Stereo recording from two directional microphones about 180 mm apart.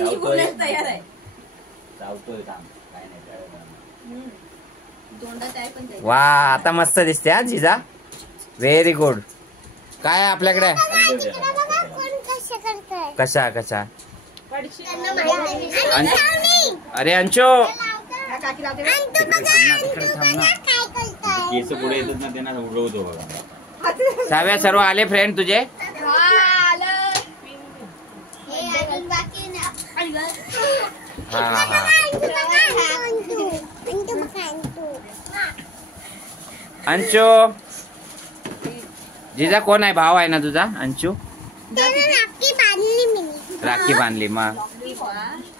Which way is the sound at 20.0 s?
30° left (ahead or behind).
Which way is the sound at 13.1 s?
15° left (ahead or behind).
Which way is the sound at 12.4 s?
10° right (ahead or behind).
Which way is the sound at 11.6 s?
25° right (ahead or behind).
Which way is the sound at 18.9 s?
70° left (ahead or behind).